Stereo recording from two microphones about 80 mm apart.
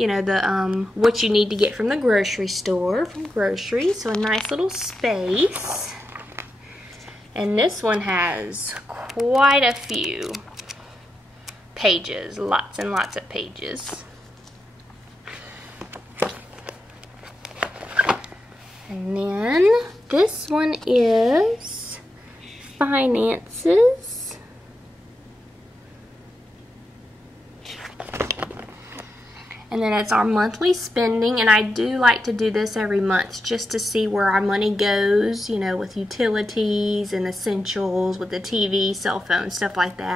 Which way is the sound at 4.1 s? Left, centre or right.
Centre.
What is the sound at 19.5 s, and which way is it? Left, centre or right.
Speech, centre.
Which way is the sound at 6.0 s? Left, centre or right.
Right.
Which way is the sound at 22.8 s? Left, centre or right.
Centre.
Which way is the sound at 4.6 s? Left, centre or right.
Centre.